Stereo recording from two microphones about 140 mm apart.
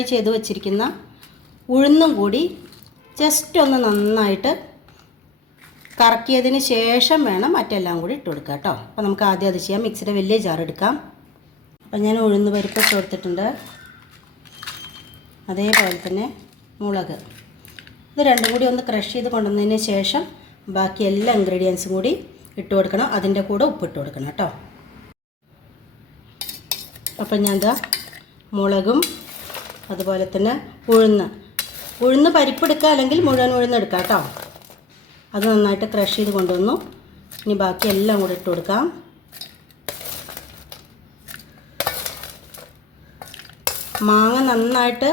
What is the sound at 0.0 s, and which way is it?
A woman's voice, 50° left (ahead or behind).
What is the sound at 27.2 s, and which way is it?
Speech, 55° left (ahead or behind).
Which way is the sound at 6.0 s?
60° left (ahead or behind).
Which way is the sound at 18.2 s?
50° left (ahead or behind).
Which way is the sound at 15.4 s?
55° left (ahead or behind).